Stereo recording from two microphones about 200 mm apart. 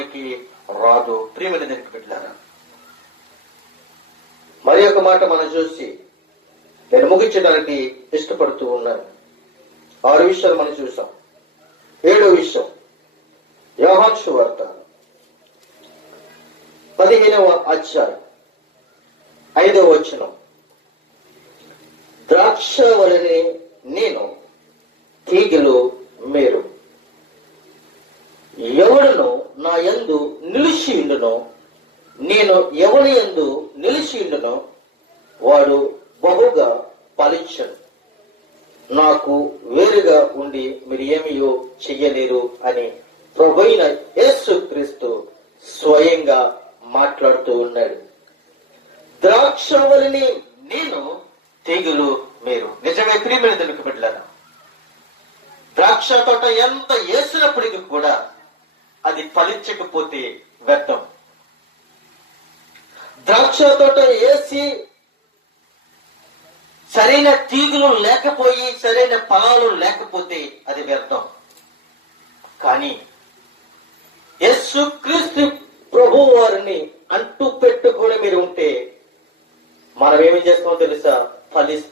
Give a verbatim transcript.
రాదు. ప్రియమైన దేవుని బిడ్డలారా, మరి ఒక మాట మనం చూసి నేను ముగించడానికి ఇష్టపడుతూ ఉన్నాను. ఆరు విషయాలు మనం చూసాం. ఏడో విషయం యోహాను సువార్త పదిహేనవ అధ్యాయం ఐదవ వచనం, ద్రాక్ష వలెనే నేను, తీగలు మీరు. ఎవడును నా యందు నిలిచి ఉండునో, నేను ఎవరి యందు నిలిచి ఉండునో వాడు బహుగా ఫలించను. నాకు వేరుగా ఉండి మీరు ఏమియో చెయ్యలేరు అని ప్రభువైన యేసు క్రీస్తు స్వయంగా మాట్లాడుతూ ఉన్నాడు. ద్రాక్ష వలెనే నేను, తీగలు మీరు. నిజమే ప్రియమైన దేవుని బిడ్డలారా, ద్రాక్ష తోట ఎంత వేసినప్పటికీ కూడా అది ఫలించకపోతే వ్యర్థం. ద్రాక్ష తోట వేసి సరైన తీగులు లేకపోయి సరైన ఫలాలు లేకపోతే అది వ్యర్థం. కానీ యేసు క్రీస్తు ప్రభు వారిని అంటూ పెట్టుకుని మీరు ఉంటే మనం ఏమి చేస్తామో తెలుసా? ఫలిస్తాం.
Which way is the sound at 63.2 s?
35° right (ahead or behind).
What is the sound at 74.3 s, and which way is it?
Speech, 35° right (ahead or behind).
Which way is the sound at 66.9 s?
40° right (ahead or behind).